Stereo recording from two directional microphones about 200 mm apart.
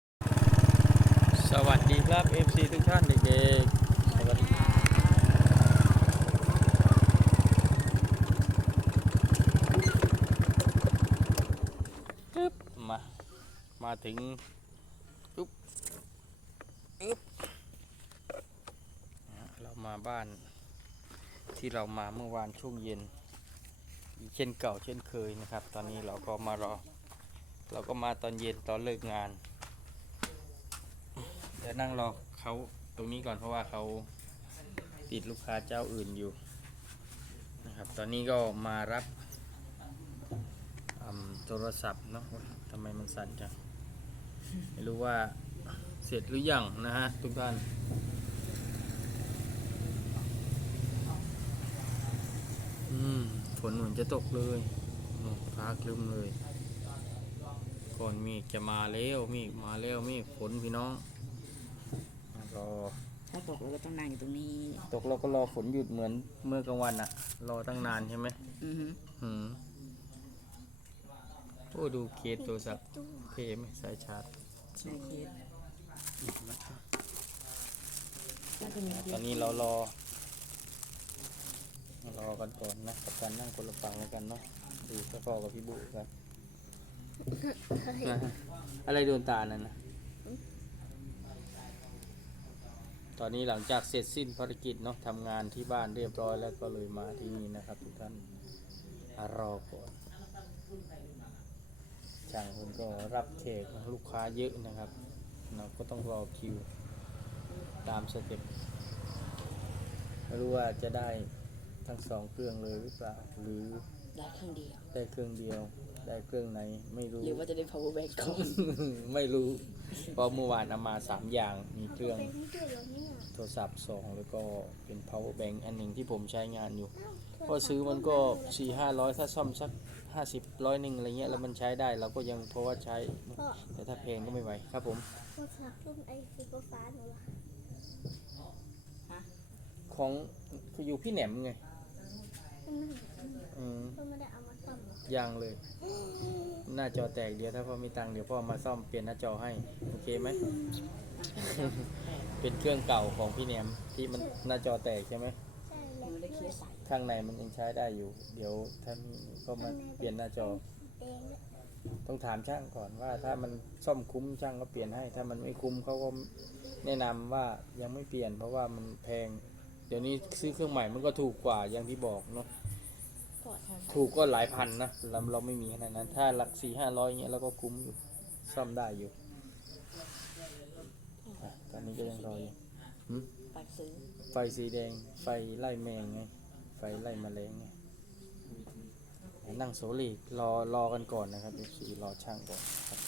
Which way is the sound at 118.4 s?
15° right (ahead or behind).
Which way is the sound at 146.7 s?
15° right (ahead or behind).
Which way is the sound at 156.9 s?
15° right (ahead or behind).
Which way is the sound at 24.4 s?
5° right (ahead or behind).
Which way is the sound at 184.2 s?
15° right (ahead or behind).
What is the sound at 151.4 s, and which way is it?
Speech, 20° right (ahead or behind).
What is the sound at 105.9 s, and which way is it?
Speech, 20° right (ahead or behind).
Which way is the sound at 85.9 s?
10° right (ahead or behind).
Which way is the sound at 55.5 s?
10° left (ahead or behind).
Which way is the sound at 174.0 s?
20° right (ahead or behind).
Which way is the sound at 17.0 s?
10° right (ahead or behind).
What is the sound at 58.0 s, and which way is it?
Speech, 35° left (ahead or behind).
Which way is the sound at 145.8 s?
50° left (ahead or behind).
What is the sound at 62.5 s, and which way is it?
Speech, 15° left (ahead or behind).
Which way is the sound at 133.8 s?
25° right (ahead or behind).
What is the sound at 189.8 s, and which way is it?
Speech, 20° right (ahead or behind).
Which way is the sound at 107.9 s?
25° right (ahead or behind).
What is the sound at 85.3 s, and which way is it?
Speech, 15° right (ahead or behind).